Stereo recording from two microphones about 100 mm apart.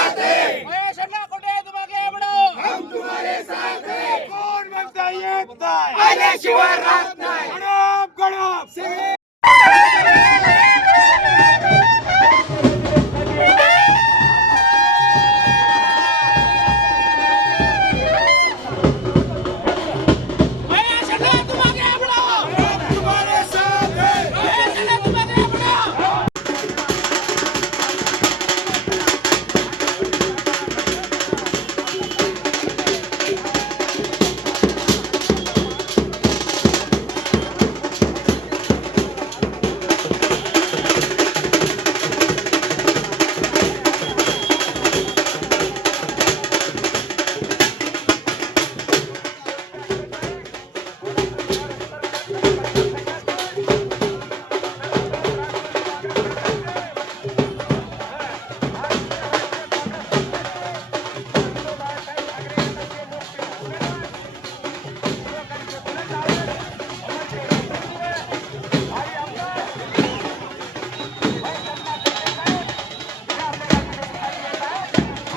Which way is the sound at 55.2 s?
45° left (ahead or behind).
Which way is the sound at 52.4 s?
45° left (ahead or behind).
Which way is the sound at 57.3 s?
35° left (ahead or behind).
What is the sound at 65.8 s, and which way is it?
Music, 35° left (ahead or behind).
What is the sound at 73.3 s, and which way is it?
Music, 30° left (ahead or behind).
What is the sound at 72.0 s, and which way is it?
Music, 55° left (ahead or behind).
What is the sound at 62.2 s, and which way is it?
Music, 40° left (ahead or behind).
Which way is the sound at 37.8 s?
45° left (ahead or behind).